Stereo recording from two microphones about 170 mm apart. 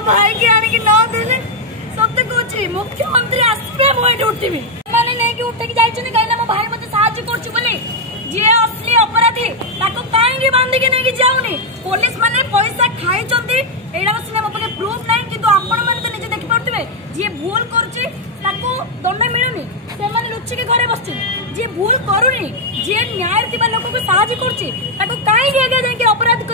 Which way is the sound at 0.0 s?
50° right (ahead or behind).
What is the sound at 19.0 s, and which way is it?
Vehicle, 40° right (ahead or behind).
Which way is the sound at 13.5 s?
35° right (ahead or behind).